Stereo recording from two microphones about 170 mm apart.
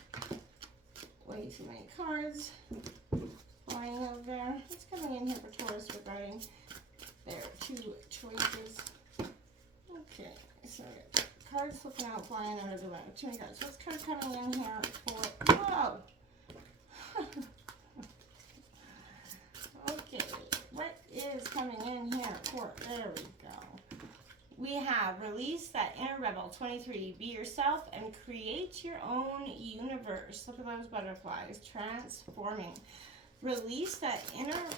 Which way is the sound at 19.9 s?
25° right (ahead or behind).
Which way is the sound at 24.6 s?
40° right (ahead or behind).